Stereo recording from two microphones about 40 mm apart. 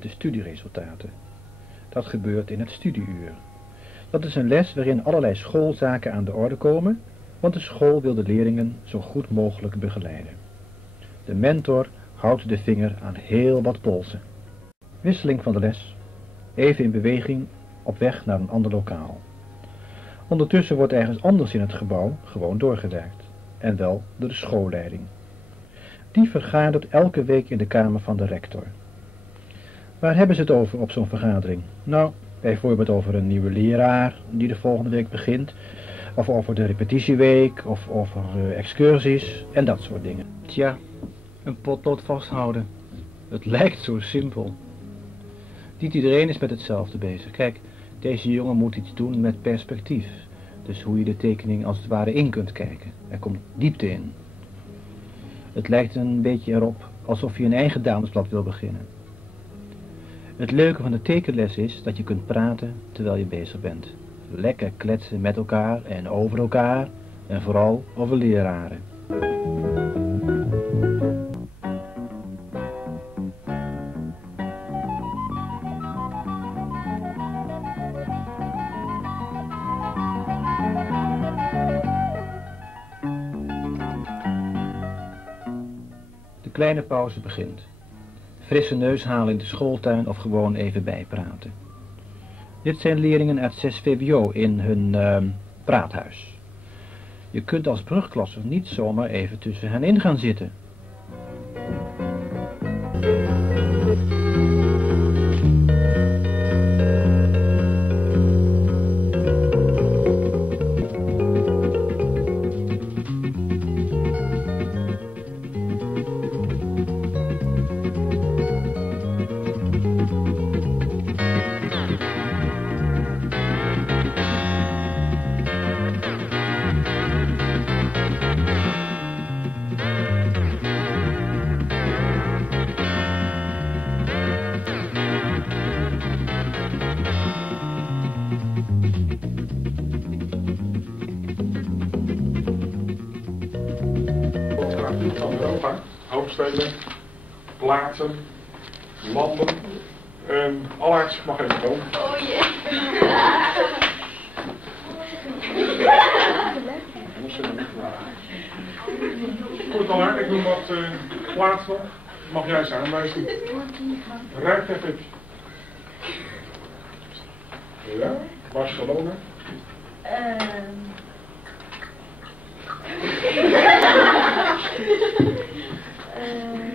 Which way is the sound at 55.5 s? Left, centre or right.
Right.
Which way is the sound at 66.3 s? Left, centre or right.
Right.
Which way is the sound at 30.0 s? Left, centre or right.
Right.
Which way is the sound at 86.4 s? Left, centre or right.
Right.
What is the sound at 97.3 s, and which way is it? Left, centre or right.
Speech, right.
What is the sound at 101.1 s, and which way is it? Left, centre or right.
Music, right.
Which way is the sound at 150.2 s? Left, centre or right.
Right.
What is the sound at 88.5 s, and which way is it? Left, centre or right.
Speech, right.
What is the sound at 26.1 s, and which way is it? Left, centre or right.
A man's voice, right.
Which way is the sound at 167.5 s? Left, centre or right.
Right.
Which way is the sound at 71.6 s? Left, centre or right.
Right.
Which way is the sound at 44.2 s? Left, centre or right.
Right.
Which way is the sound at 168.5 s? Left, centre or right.
Right.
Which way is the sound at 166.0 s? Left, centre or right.
Right.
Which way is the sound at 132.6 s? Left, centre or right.
Right.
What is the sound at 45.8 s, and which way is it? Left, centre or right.
Speech, right.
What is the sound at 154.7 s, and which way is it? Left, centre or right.
Speech, right.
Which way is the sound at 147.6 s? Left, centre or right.
Right.